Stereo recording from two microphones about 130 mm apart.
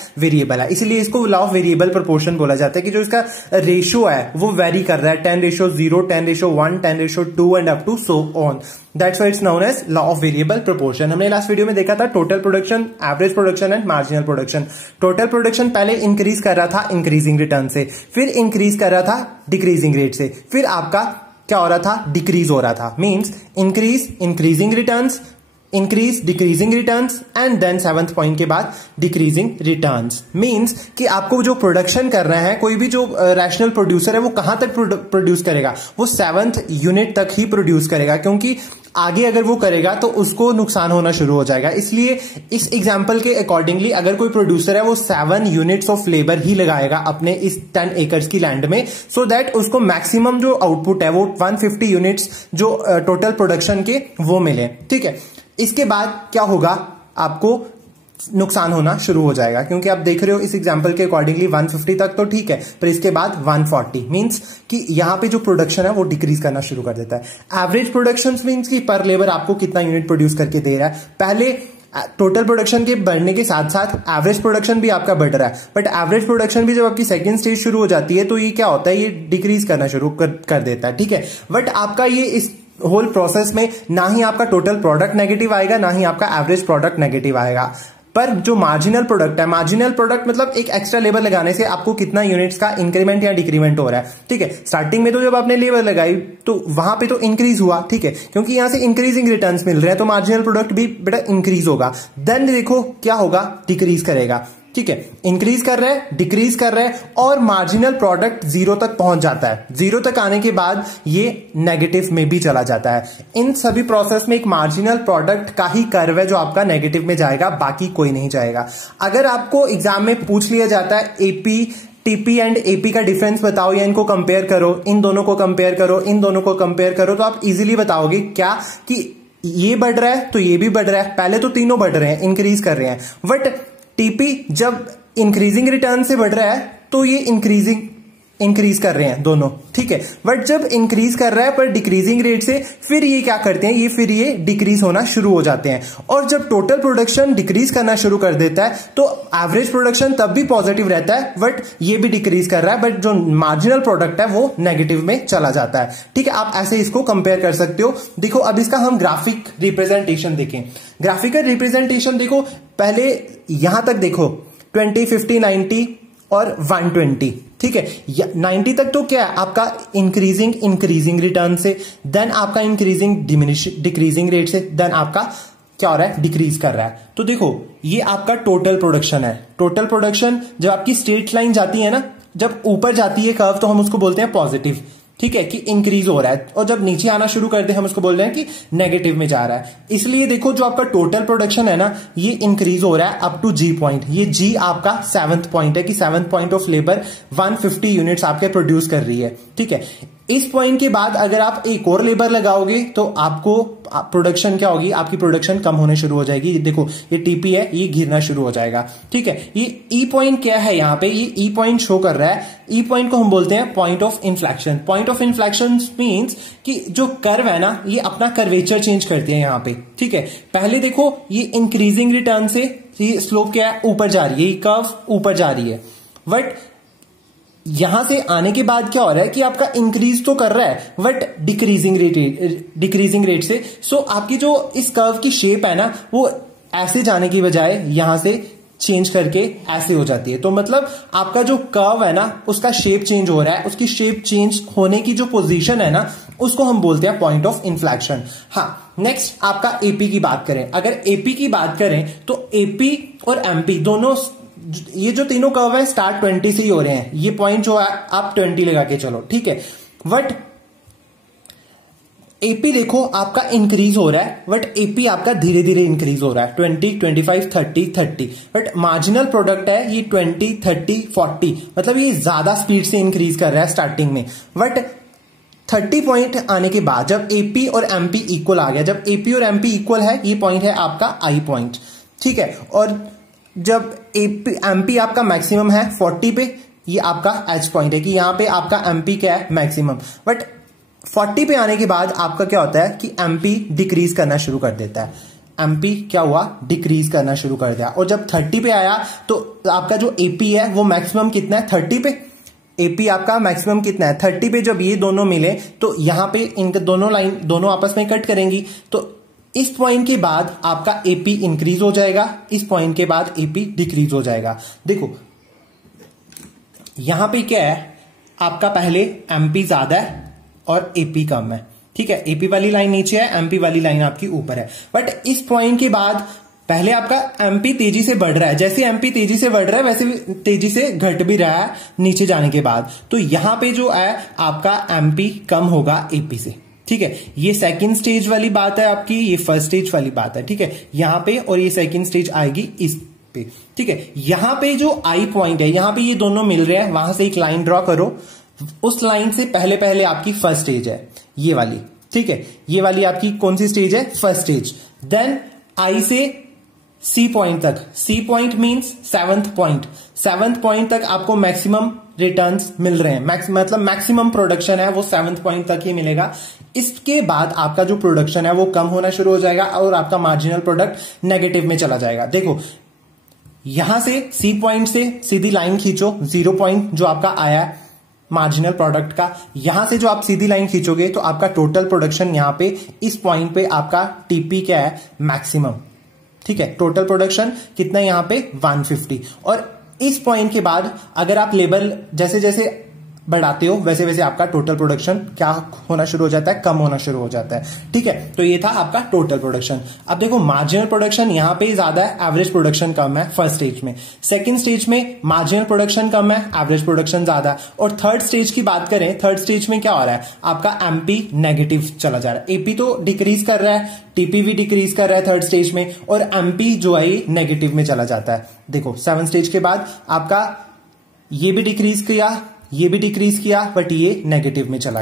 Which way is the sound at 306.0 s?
35° right (ahead or behind).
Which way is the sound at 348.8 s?
40° right (ahead or behind).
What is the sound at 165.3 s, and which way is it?
A man's voice, 30° right (ahead or behind).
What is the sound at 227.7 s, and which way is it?
Speech, 40° right (ahead or behind).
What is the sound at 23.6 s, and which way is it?
Speech, 30° right (ahead or behind).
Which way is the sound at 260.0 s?
35° right (ahead or behind).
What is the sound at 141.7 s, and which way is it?
Speech, 25° right (ahead or behind).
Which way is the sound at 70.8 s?
30° right (ahead or behind).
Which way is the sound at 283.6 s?
20° right (ahead or behind).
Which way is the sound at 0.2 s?
30° right (ahead or behind).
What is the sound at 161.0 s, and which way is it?
Speech, 25° right (ahead or behind).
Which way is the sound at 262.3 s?
35° right (ahead or behind).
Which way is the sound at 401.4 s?
45° right (ahead or behind).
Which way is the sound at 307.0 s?
35° right (ahead or behind).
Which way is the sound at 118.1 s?
25° right (ahead or behind).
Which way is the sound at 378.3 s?
40° right (ahead or behind).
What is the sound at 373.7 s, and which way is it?
Speech, 50° right (ahead or behind).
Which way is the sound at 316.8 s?
40° right (ahead or behind).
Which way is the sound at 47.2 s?
30° right (ahead or behind).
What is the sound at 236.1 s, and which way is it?
Speech, 40° right (ahead or behind).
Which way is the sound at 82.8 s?
15° right (ahead or behind).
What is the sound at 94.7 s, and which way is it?
A man's voice, 20° right (ahead or behind).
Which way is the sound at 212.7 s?
35° right (ahead or behind).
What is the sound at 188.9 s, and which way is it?
Speech, 45° right (ahead or behind).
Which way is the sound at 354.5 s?
40° right (ahead or behind).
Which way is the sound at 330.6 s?
45° right (ahead or behind).